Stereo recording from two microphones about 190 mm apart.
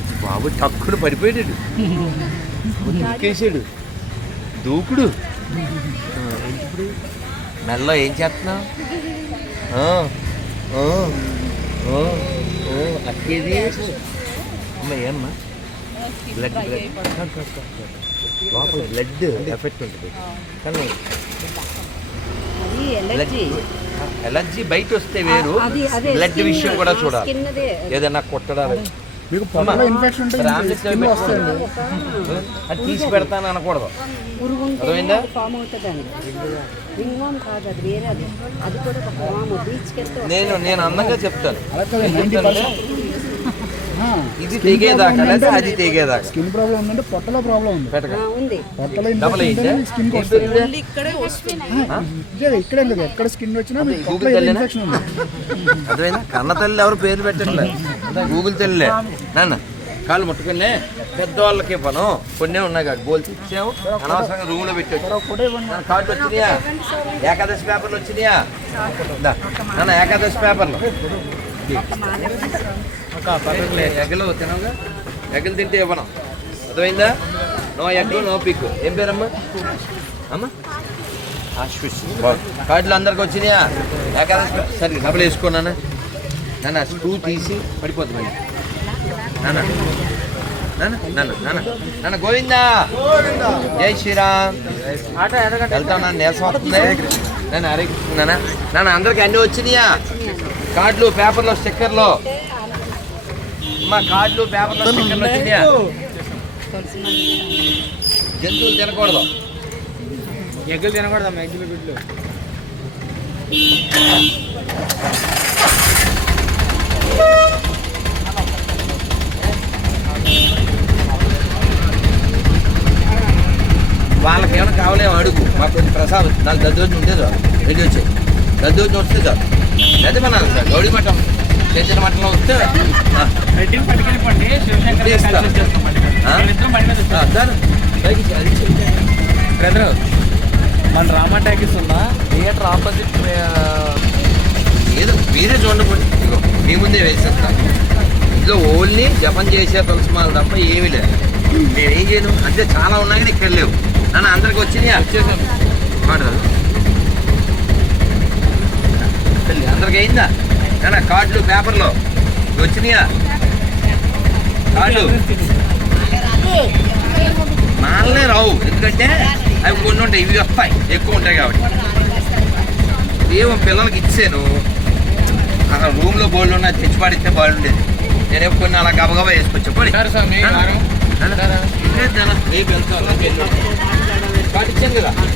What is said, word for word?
బాబు టక్కుడు పడిపోయాడు, దూకేసాడు, దూకుడు. ఏంటి ఇప్పుడు మెల్లో ఏం చేస్తున్నావు? అక్కేది అమ్మ ఏమ్మా బ్లడ్ బ్లడ్ లోపల బ్లడ్ ఎఫెక్ట్ ఉంటుంది కానీ ఎలర్జీ బయట వస్తే వేరు, బ్లడ్ విషయం కూడా చూడాలి. ఏదైనా కొట్టడాలి అది తీసి పెడతాను అనకూడదు, అర్థమైందా? నేను నేను అందంగా చెప్తాను, ఇది తెగేదాకా లేదా అది తెగేదాకా. స్కిన్ ప్రాబ్లం ఉందంటే పొట్టలో ప్రాబ్లం ఉంది, పొట్టలో స్కిన్ ఇక్కడే లేదు, ఎక్కడ స్కిన్ వచ్చినా ఇన్ఫెక్షన్ ఉంది. అదేనా కన్న తల్లి ఎవరు పేరు పెట్టట్లేదు, గూగుల్ తల్లిలే. నాన్న కాళ్ళు ముట్టుకునే పెద్దవాళ్ళకే పను కొన్నే ఉన్నాయి కాదు, గోల్స్ ఇచ్చాము అనవసరంగా రూమ్ లో పెట్టి వచ్చాము. కార్డు వచ్చినాయా? ఏకాదశి పేపర్లు వచ్చినాయా? నాన్న ఏకాదశి పేపర్లు ఎగ్గలు తినవుగా, ఎగ్గలు తింటే ఇవ్వను, అర్థమైందా? No egg no pick. ఏం పేరమ్మా? అమ్మా కార్డులు అందరికి వచ్చినాయా? ఏకాదశి సరే డబ్బులు వేసుకున్నానా నాన్న, స్క్రూ తీసి పడిపోతుంది నాన్న. నాన్న నాన్న నాన్న నాన్న గోవిందా, జై శ్రీరామ్. వెళ్తాం నాన్న, నీరసం వస్తుంది నాన్న. హరే కృష్ణ నాన్న. నాన్న అందరికి అన్నీ వచ్చినాయా? కార్డులు పేపర్లు స్టిక్కర్లు అమ్మా, కార్డులు పేపర్లు స్టిక్కర్లు వచ్చినాయా? జంతువులు తినకూడదు, ఎగ్గులు తినకూడదు అమ్మా, ఎగ్గులు గుడ్లు. వాళ్ళకి ఏమైనా కావాలేమో అడుగు, మాకు కొంచెం ప్రసాదం నాలుగు దద్దోజనం ఉంటే చాలు, రెడీ వచ్చాయి దద్దోజనం వస్తే చాలు. అయితే మన గౌడీ మఠం చేసిన మఠంలో వస్తే బ్రదర్ మన రామా టాకీస్ ఉన్నా థియేటర్ ఆపోజిట్ ఏదో మీరే చూడండి, ఇగో మీ ముందే వేసేస్తా. ఇందులో ఓన్లీ జపం చేసే తులసిమాలు తప్ప ఏమీ లేదు. నేనేం చేయను అంటే చాలా ఉన్నాయి కానీ ఇక్కడ లేవు. నన్ను అందరికి వచ్చినాయా? మాట్లాడు అందరికి అయిందా? నాన్న కార్డులు పేపర్లు వచ్చినాయా? కార్డులు మాలనే రావు, ఎందుకంటే అవి కొన్ని ఉంటాయి, ఇవి వస్తాయి ఎక్కువ ఉంటాయి కాబట్టి. ఏమో పిల్లలకి ఇచ్చాను, అక్కడ రూమ్లో బోల్డ్ ఉన్నా తెచ్చి పాడిస్తే బాగుండేది. నేనే కొన్ని అలా గబగబా వేసుకొచ్చా పోనీ మీకు వెళ్తాను. పాటించాను కదా.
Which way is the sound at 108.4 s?
40° right (ahead or behind).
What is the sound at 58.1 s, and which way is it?
A man's voice, 20° right (ahead or behind).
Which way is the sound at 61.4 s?
5° left (ahead or behind).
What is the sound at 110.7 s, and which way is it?
Speech, 65° right (ahead or behind).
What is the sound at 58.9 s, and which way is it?
Speech, 10° left (ahead or behind).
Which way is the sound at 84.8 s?
5° left (ahead or behind).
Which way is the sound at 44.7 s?
10° right (ahead or behind).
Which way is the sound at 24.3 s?
Centre (ahead or behind).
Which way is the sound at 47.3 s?
45° left (ahead or behind).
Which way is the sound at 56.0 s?
15° right (ahead or behind).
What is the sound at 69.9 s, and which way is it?
Speech, 20° right (ahead or behind).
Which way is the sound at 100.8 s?
Centre (ahead or behind).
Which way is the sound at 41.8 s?
35° left (ahead or behind).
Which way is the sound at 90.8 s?
10° right (ahead or behind).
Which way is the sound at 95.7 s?
20° left (ahead or behind).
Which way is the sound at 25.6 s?
30° left (ahead or behind).